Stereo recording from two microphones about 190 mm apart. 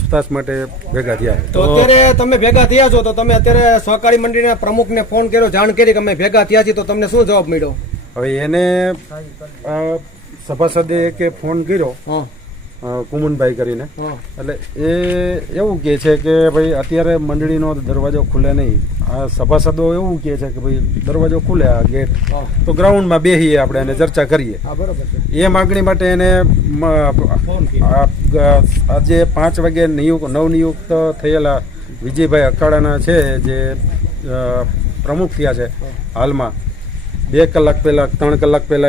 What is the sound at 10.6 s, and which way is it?
Speech, 35° right (ahead or behind).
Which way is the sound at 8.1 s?
5° left (ahead or behind).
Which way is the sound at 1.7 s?
35° left (ahead or behind).